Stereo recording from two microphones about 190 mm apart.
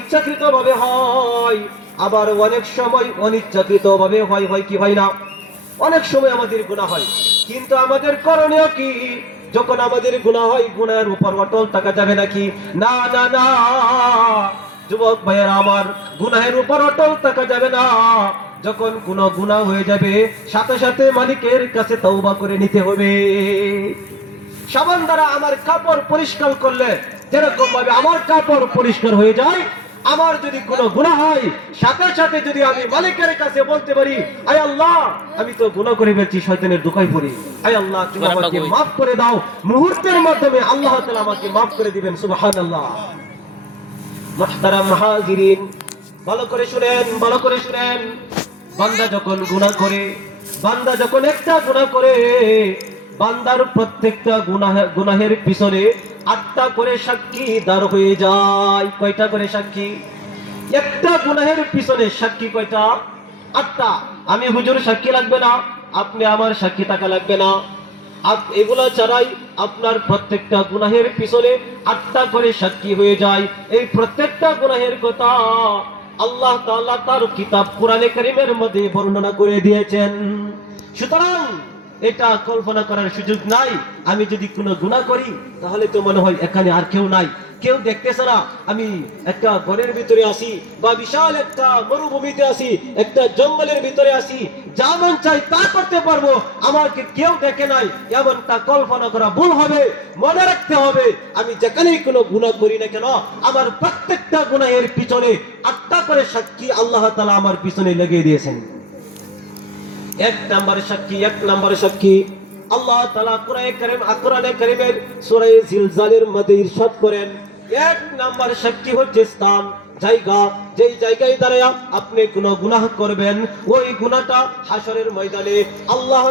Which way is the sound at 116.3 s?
35° left (ahead or behind).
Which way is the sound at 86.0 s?
35° left (ahead or behind).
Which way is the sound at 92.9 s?
30° left (ahead or behind).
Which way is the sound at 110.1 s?
30° left (ahead or behind).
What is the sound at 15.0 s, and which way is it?
A man's voice, 25° left (ahead or behind).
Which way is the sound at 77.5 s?
15° left (ahead or behind).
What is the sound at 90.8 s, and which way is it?
Speech, 35° left (ahead or behind).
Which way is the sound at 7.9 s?
25° left (ahead or behind).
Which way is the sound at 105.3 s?
35° left (ahead or behind).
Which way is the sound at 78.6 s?
35° left (ahead or behind).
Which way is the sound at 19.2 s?
25° left (ahead or behind).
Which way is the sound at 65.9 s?
25° left (ahead or behind).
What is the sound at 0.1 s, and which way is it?
A man's voice, 25° left (ahead or behind).